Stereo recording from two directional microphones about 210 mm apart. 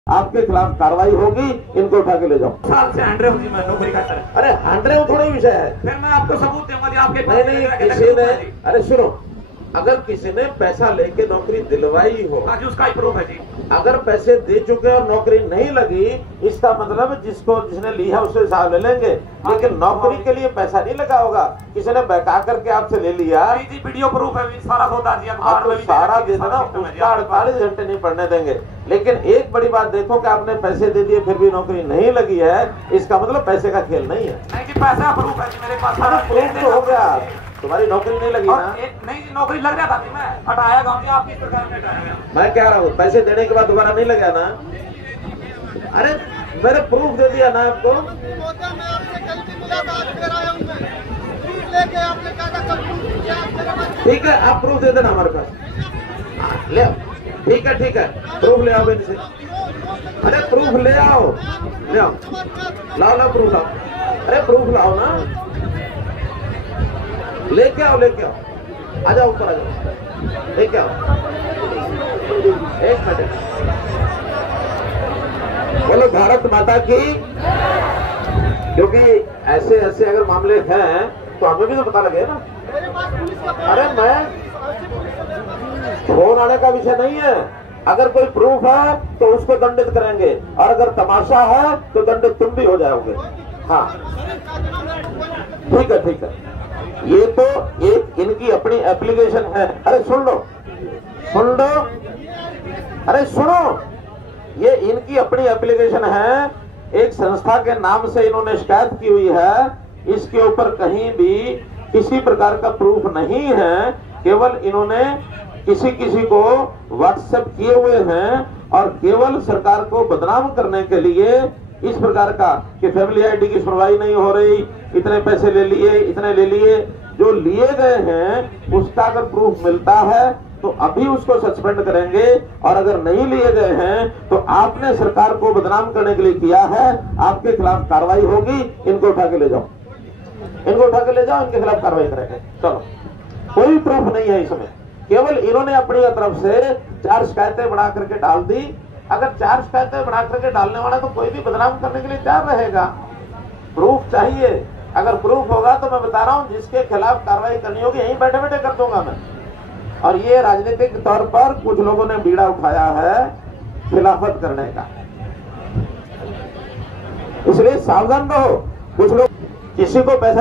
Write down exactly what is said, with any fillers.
आपके खिलाफ कार्रवाई होगी, इनको उठा के ले जाओ। साल से हैंड जी मैं नौकरी करता है। अरे हैंड थोड़ा ही विषय है, फिर मैं आपको सबूत दूंगा आपके नहीं नहीं किसी ने, अरे सुनो, अगर किसी ने पैसा लेके नौकरी दिलवाई हो उसका ही प्रूफ है जी। अगर पैसे दे चुके और नौकरी नहीं लगी, इसका मतलब जिसको जिसने ली है उससे हिसाब ले लेंगे, लेकिन नौकरी के लिए पैसा नहीं लगा होगा, किसी ने बहका करके आपसे ले लिया। वीडियो प्रूफ है, सारा होता जी, आपको सारा दे देना, उसका अड़तालीस घंटे नहीं पढ़ने देंगे। लेकिन एक बड़ी बात देखो कि आपने पैसे दे दिए फिर भी नौकरी नहीं लगी है, इसका मतलब पैसे का खेल नहीं है। पैसा प्रूफ है मेरे पास, प्रूफ तो हो गया, तुम्हारी नौकरी नहीं लगी ना? नहीं जी, नौकरी लग रहा था, मैं हटाया गाँव आपकी सरकार ने हटाया। मैं कह रहा हूँ पैसे देने के बाद दोबारा नहीं लगा ना? अरे मैंने प्रूफ दे दिया ना आपको। ठीक है, आप प्रूफ दे देना हमारे पास, ले आओ। ठीक है ठीक है, प्रूफ ले आओ इनसे। अरे प्रूफ ले आओ, ले आओ, लाओ लाओ प्रूफ लाओ। अरे प्रूफ लाओ ना, लेके आओ लेके आओ, आ जाओ ऊपर आ जाओ, लेके आओ। एक मिनट, बोलो भारत माता की। क्योंकि ऐसे ऐसे अगर मामले हैं तो हमें भी तो पता लगे ना। अरे मैं फोन आने का विषय नहीं है, अगर कोई प्रूफ है तो उसको दंडित करेंगे, और अगर तमाशा है तो दंडित तुम भी हो जाओगे। हाँ ठीक है ठीक है, ये तो एक इनकी अपनी एप्लीकेशन है। अरे सुन लो सुन लो, अरे सुनो, ये इनकी अपनी एप्लीकेशन है, एक संस्था के नाम से इन्होंने शिकायत की हुई है, इसके ऊपर कहीं भी किसी प्रकार का प्रूफ नहीं है, केवल इन्होंने किसी किसी को व्हाट्सएप किए हुए हैं और केवल सरकार को बदनाम करने के लिए इस प्रकार का कि फैमिली आईडी की सुनवाई नहीं हो रही, इतने पैसे ले लिए इतने ले लिए, जो लिए गए हैं उसका अगर प्रूफ मिलता है तो अभी उसको सस्पेंड करेंगे, और अगर नहीं लिए गए हैं तो आपने सरकार को बदनाम करने के लिए किया है, आपके खिलाफ कार्रवाई होगी, इनको उठा के ले जाओ, इनको उठा के ले जाओ, इनके खिलाफ कार्रवाई करेंगे। चलो, कोई प्रूफ नहीं है इसमें, केवल इन्होंने अपनी तरफ से चार शिकायतें बना करके डाल दी। अगर चार शिकायतें बना करके डालने वाला तो कोई भी बदनाम करने के लिए तैयार रहेगा। प्रूफ चाहिए, अगर प्रूफ होगा तो मैं बता रहा हूं जिसके खिलाफ कार्रवाई करनी होगी यहीं बैठे बैठे कर दूंगा मैं। और ये राजनीतिक तौर पर कुछ लोगों ने बीड़ा उठाया है खिलाफत करने का, इसलिए सावधान रहो। कुछ लोग किसी को पैसा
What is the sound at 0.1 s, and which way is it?
A man's voice, 5° left (ahead or behind).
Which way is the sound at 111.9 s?
5° left (ahead or behind).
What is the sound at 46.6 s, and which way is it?
Speech, 55° left (ahead or behind).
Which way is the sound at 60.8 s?
50° left (ahead or behind).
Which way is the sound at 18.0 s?
Centre (ahead or behind).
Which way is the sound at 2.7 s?
45° left (ahead or behind).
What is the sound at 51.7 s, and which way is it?
Speech, centre (ahead or behind).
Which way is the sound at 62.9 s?
55° left (ahead or behind).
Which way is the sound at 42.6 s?
55° left (ahead or behind).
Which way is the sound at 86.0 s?
35° left (ahead or behind).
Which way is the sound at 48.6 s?
Centre (ahead or behind).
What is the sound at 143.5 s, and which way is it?
A man's voice, 5° left (ahead or behind).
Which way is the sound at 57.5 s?
50° left (ahead or behind).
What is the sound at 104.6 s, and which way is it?
Speech, centre (ahead or behind).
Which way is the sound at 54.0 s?
50° left (ahead or behind).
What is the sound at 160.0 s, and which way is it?
A man's voice, 5° left (ahead or behind).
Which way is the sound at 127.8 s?
5° left (ahead or behind).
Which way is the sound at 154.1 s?
5° left (ahead or behind).